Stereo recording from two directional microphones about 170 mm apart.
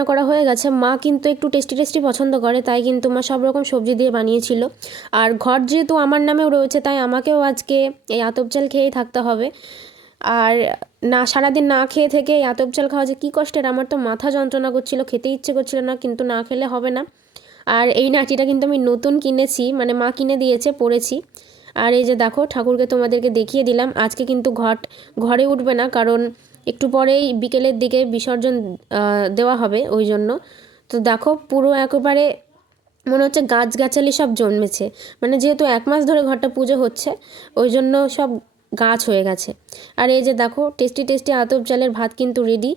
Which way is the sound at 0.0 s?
25° right (ahead or behind).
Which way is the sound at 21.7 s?
30° right (ahead or behind).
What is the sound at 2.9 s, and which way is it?
A woman's voice, 20° right (ahead or behind).